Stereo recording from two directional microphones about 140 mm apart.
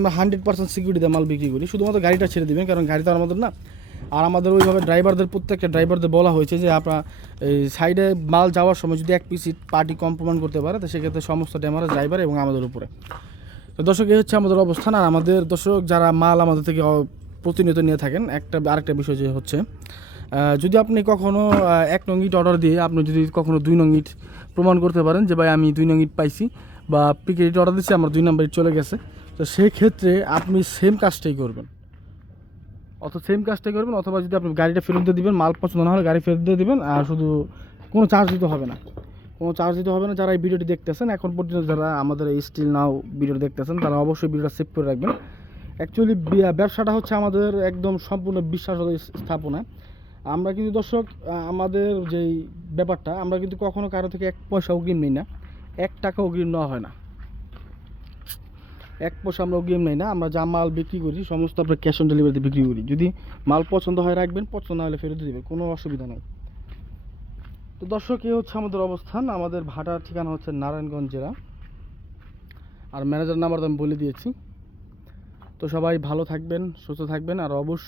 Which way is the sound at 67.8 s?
10° right (ahead or behind).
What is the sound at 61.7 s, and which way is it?
Speech, 40° right (ahead or behind).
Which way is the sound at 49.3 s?
40° right (ahead or behind).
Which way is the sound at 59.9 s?
25° right (ahead or behind).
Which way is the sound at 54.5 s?
20° right (ahead or behind).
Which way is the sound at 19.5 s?
25° right (ahead or behind).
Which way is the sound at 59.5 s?
10° right (ahead or behind).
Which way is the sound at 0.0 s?
45° right (ahead or behind).